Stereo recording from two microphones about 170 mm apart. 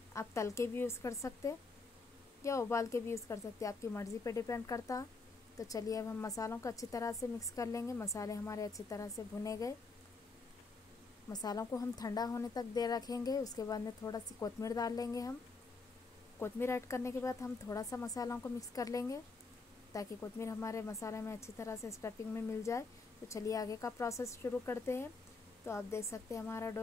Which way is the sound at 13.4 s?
20° left (ahead or behind).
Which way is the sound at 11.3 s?
20° left (ahead or behind).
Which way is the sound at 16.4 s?
15° left (ahead or behind).